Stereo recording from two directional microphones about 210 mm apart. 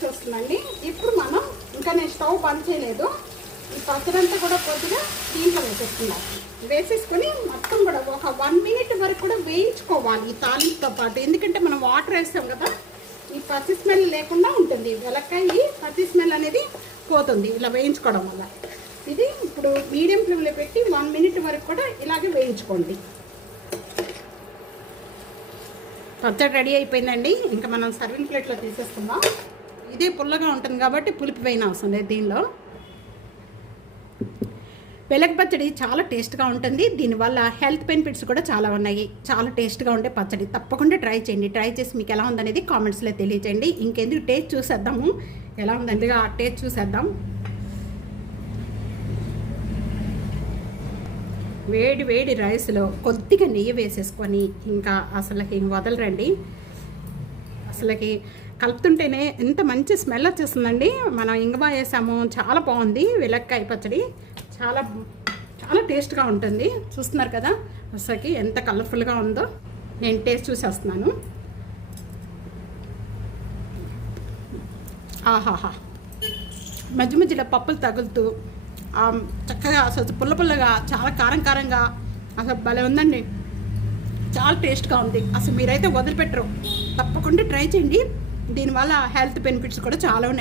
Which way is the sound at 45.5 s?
45° right (ahead or behind).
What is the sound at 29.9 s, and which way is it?
A woman's voice, 50° right (ahead or behind).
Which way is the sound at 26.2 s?
55° right (ahead or behind).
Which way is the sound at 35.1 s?
45° right (ahead or behind).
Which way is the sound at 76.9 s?
45° right (ahead or behind).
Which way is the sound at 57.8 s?
50° right (ahead or behind).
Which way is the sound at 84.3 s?
50° right (ahead or behind).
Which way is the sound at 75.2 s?
50° right (ahead or behind).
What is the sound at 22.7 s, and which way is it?
A woman's voice, 30° right (ahead or behind).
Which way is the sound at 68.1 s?
50° right (ahead or behind).